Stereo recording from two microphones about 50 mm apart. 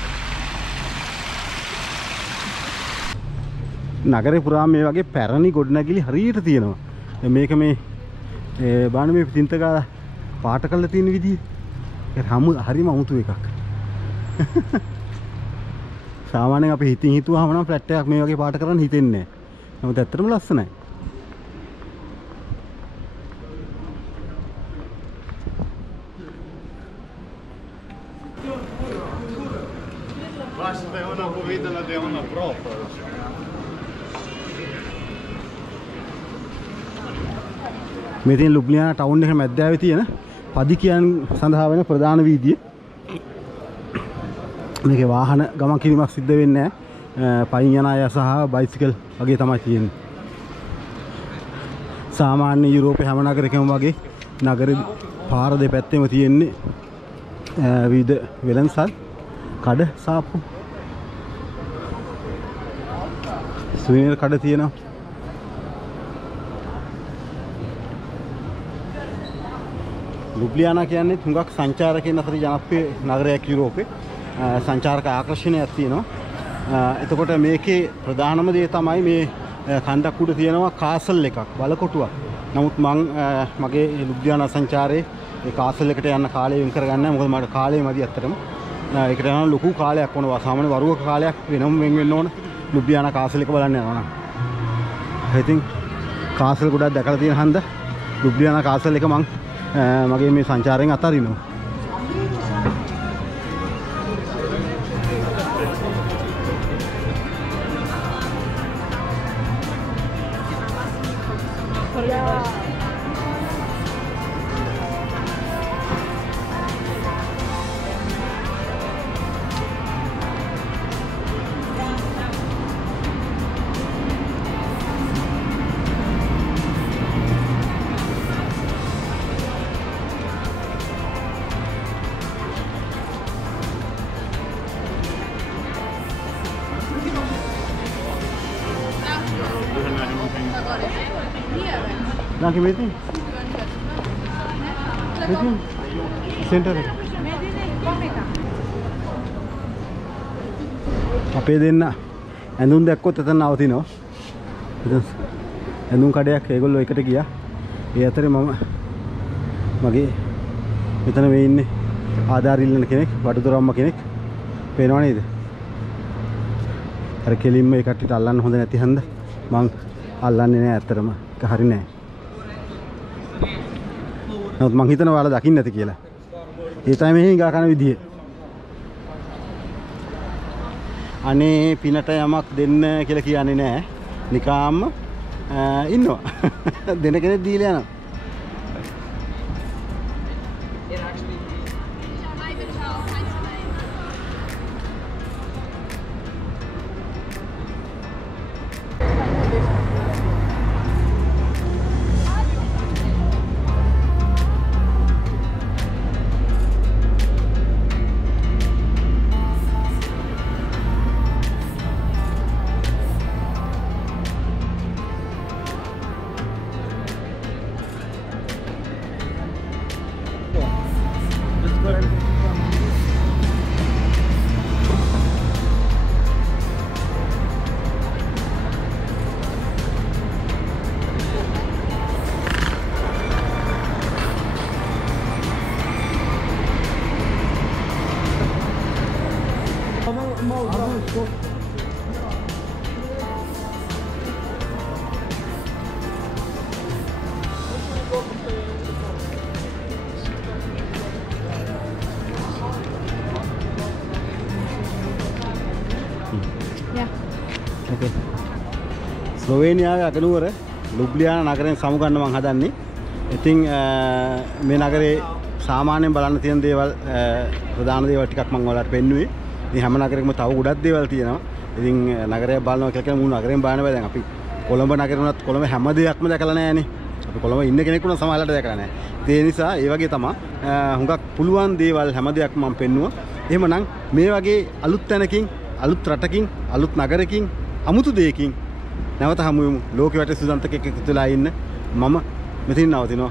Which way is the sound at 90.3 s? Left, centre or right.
Centre.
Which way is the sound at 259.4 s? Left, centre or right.
Centre.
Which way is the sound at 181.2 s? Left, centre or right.
Right.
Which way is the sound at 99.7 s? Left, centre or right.
Centre.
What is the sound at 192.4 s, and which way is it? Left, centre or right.
Vehicle, centre.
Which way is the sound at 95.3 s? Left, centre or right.
Centre.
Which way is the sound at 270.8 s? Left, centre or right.
Centre.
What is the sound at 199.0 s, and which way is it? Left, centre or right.
Vehicle, centre.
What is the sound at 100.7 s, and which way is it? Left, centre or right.
Speech, centre.